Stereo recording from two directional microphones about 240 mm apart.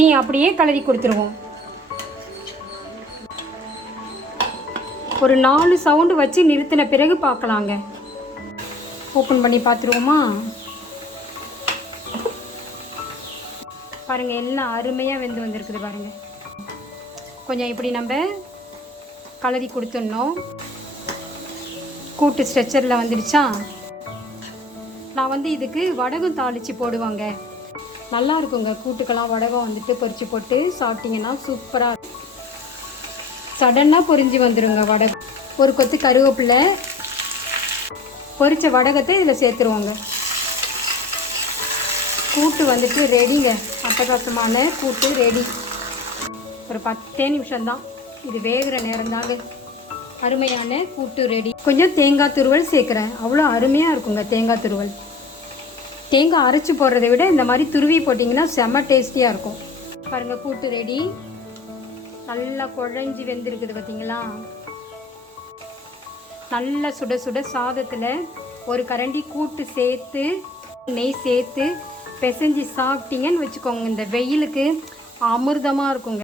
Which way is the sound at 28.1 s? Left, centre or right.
Left.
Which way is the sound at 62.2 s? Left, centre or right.
Centre.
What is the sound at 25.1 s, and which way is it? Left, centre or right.
Speech, centre.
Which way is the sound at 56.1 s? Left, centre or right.
Centre.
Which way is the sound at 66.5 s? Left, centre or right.
Centre.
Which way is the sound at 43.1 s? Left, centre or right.
Centre.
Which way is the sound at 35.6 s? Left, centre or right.
Centre.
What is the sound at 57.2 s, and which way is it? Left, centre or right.
Speech, centre.